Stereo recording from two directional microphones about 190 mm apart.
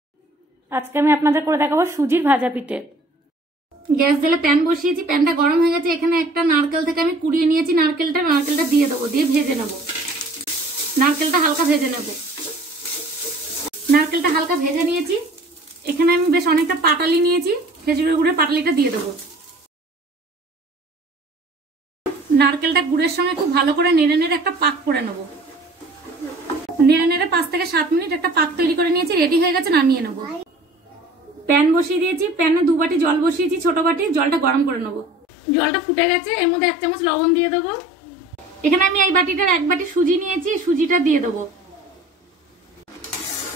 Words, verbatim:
আজকে আমি আপনাদের করে দেখাবো সুজির ভাজা পিঠে। গ্যাস জ্বালা প্যান বসিয়েছি, প্যানটা গরম হয়ে গেছে। এখানে একটা নারকেল থেকে আমি কুড়িয়ে নিয়েছি, নারকেলটা নারকেলটা দিয়ে দেবো, দিয়ে ভেজে নেবো। নারকেলটা হালকা ভেজে নেব। নারকেলটা হালকা ভেজে নিয়েছি। এখানে আমি বেশ অনেকটা পাটালি নিয়েছি, খেজুরের গুড়ের পাটালিটা দিয়ে দেবো। নারকেলটা গুড়ের সঙ্গে খুব ভালো করে নেড়ে নেড়ে একটা পাক করে নেব। নেড়ে নেড়ে পাঁচ থেকে সাত মিনিট একটা পাক তৈরি করে নিয়েছি, রেডি হয়ে গেছে, নামিয়ে নেব। প্যান বসিয়ে দিয়েছি, প্যানে দু বাটি জল বসিয়েছি, ছোট বাটি। জলটা গরম করে নেব। জলটা ফুটে গেছে, এর মধ্যে এক চামচ লবণ দিয়ে দেবো। এখানে আমি এই বাটিটার এক বাটি সুজি নিয়েছি, সুজিটা দিয়ে দেবো।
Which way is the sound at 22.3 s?
60° right (ahead or behind).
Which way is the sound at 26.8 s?
55° right (ahead or behind).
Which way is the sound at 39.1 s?
45° right (ahead or behind).